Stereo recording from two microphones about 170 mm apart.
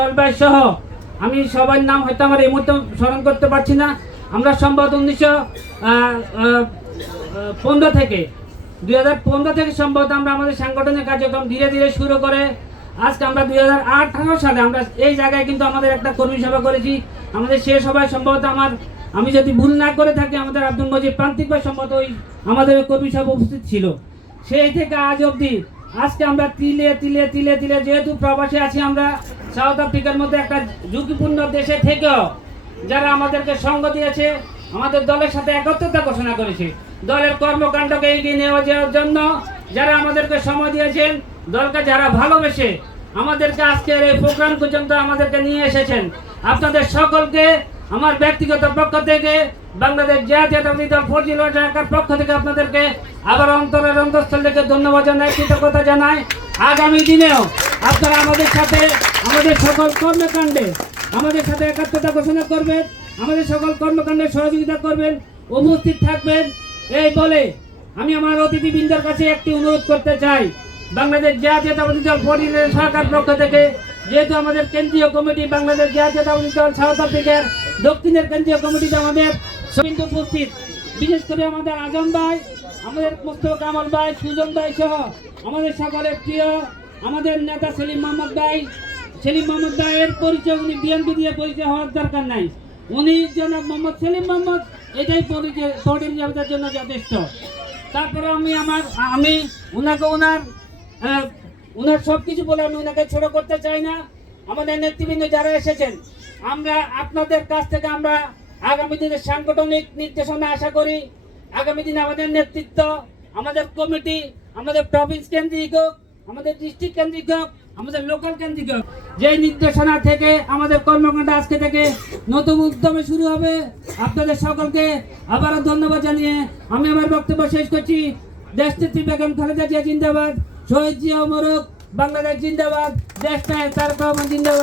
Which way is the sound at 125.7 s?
35° right (ahead or behind).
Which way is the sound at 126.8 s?
20° right (ahead or behind).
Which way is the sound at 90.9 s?
45° right (ahead or behind).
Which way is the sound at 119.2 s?
30° right (ahead or behind).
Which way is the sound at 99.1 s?
Centre (ahead or behind).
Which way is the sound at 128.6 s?
30° right (ahead or behind).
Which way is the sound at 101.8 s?
25° left (ahead or behind).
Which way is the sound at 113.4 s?
5° left (ahead or behind).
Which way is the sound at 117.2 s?
10° right (ahead or behind).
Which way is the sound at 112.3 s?
15° left (ahead or behind).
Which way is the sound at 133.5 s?
Centre (ahead or behind).